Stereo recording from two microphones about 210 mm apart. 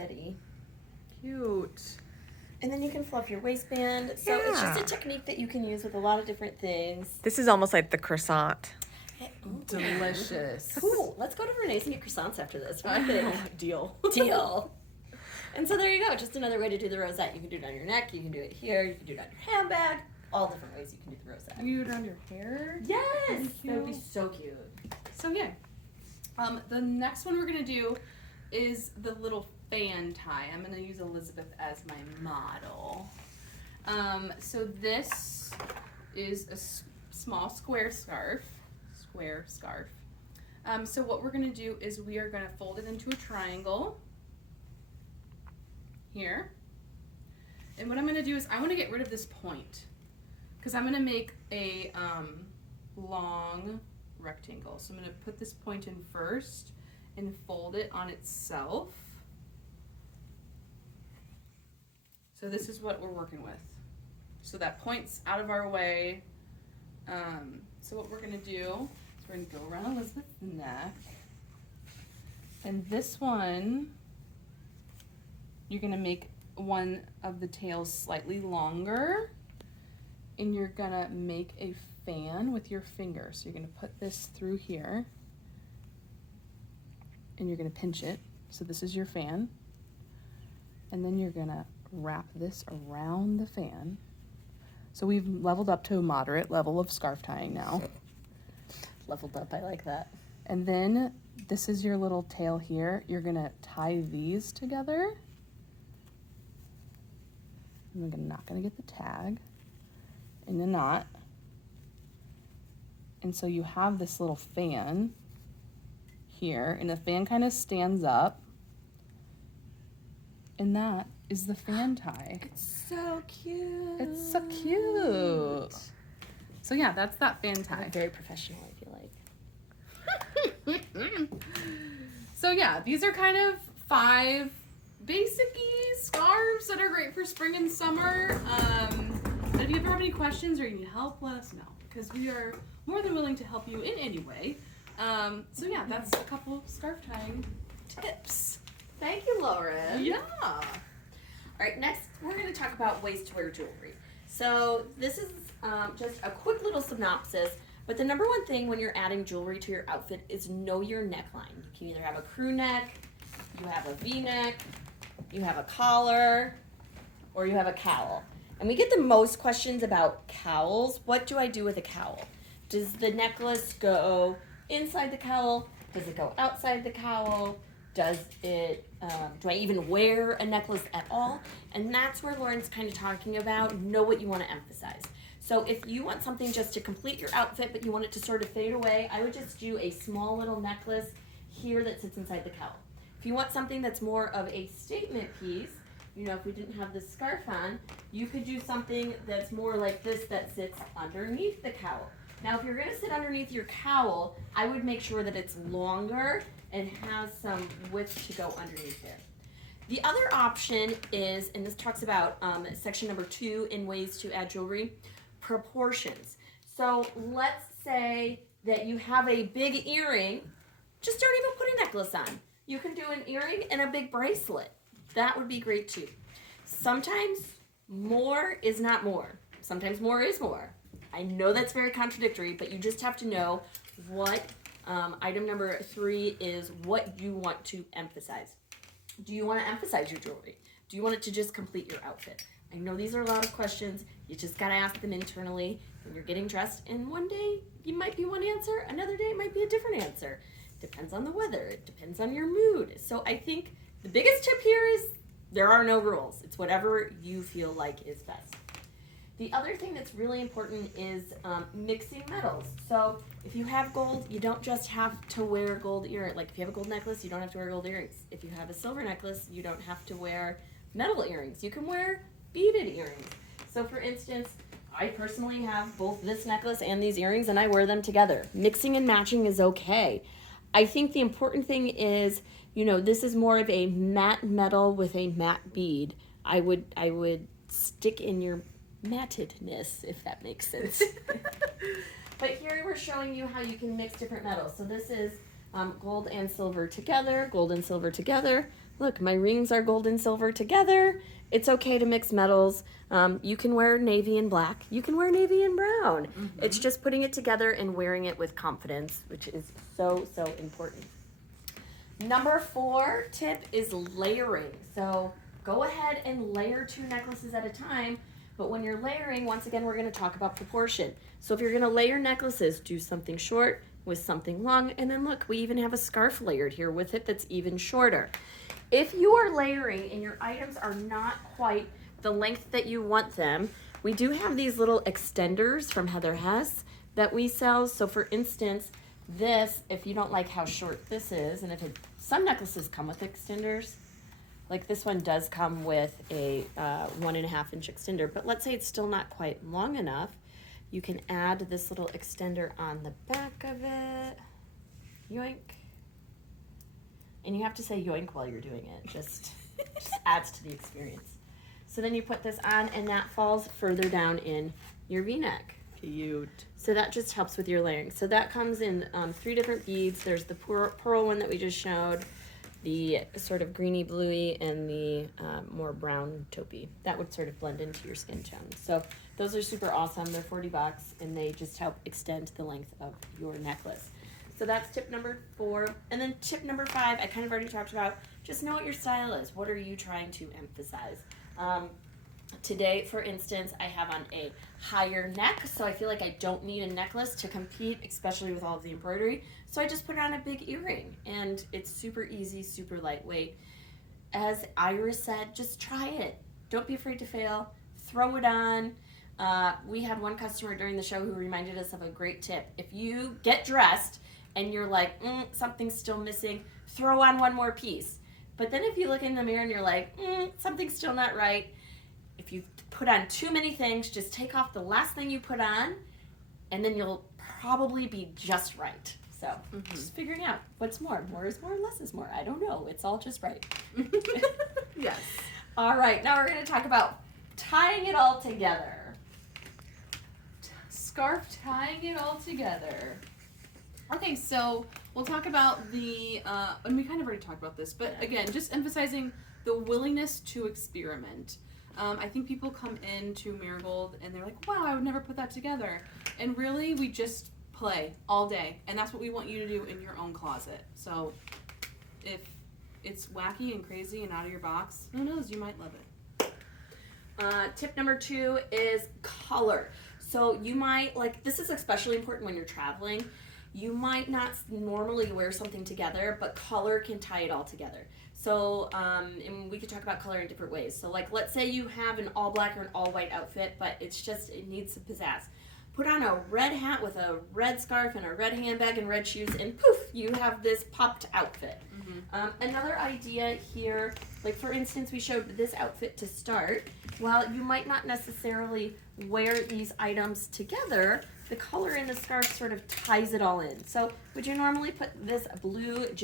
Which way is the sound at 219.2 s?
20° left (ahead or behind).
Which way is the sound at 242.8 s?
20° left (ahead or behind).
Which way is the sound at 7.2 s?
Centre (ahead or behind).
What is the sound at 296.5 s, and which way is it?
A woman's voice, 30° left (ahead or behind).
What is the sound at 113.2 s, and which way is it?
Speech, 25° left (ahead or behind).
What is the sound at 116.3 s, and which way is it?
Speech, 25° left (ahead or behind).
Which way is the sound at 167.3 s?
25° left (ahead or behind).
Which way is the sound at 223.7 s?
20° left (ahead or behind).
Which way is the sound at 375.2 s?
30° left (ahead or behind).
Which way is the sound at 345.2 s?
25° left (ahead or behind).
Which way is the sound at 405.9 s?
20° left (ahead or behind).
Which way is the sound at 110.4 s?
20° left (ahead or behind).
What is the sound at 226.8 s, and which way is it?
A woman's voice, 20° left (ahead or behind).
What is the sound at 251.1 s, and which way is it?
A woman's voice, 20° left (ahead or behind).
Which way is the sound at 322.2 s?
30° left (ahead or behind).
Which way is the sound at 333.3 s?
25° left (ahead or behind).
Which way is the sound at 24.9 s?
20° left (ahead or behind).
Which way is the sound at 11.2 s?
25° left (ahead or behind).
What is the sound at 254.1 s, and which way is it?
A woman's voice, 20° left (ahead or behind).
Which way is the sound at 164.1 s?
25° left (ahead or behind).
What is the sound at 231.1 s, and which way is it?
A woman's voice, 20° left (ahead or behind).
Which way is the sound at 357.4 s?
30° left (ahead or behind).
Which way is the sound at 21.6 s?
20° left (ahead or behind).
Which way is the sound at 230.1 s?
20° left (ahead or behind).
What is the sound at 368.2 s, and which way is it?
A woman's voice, 30° left (ahead or behind).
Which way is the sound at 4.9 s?
20° left (ahead or behind).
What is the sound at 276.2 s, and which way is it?
A woman's voice, 30° left (ahead or behind).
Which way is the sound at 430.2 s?
20° left (ahead or behind).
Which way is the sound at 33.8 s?
20° left (ahead or behind).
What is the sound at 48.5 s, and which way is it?
Speech, 20° left (ahead or behind).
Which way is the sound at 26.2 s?
25° left (ahead or behind).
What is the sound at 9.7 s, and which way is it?
A woman's voice, centre (ahead or behind).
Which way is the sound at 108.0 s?
20° left (ahead or behind).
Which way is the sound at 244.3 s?
20° left (ahead or behind).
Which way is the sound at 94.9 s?
15° left (ahead or behind).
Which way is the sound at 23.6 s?
20° left (ahead or behind).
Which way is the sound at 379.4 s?
30° left (ahead or behind).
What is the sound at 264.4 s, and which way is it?
Speech, 25° left (ahead or behind).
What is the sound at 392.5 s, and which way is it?
A woman's voice, 30° left (ahead or behind).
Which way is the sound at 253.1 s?
20° left (ahead or behind).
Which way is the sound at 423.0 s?
20° left (ahead or behind).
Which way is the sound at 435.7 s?
20° left (ahead or behind).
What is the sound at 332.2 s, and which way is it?
Speech, centre (ahead or behind).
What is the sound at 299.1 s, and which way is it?
Speech, 25° left (ahead or behind).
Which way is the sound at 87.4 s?
20° left (ahead or behind).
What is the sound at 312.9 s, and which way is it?
Speech, 20° left (ahead or behind).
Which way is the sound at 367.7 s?
25° left (ahead or behind).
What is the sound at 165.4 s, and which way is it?
A woman's voice, 30° left (ahead or behind).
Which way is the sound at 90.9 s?
20° left (ahead or behind).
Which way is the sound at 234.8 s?
20° left (ahead or behind).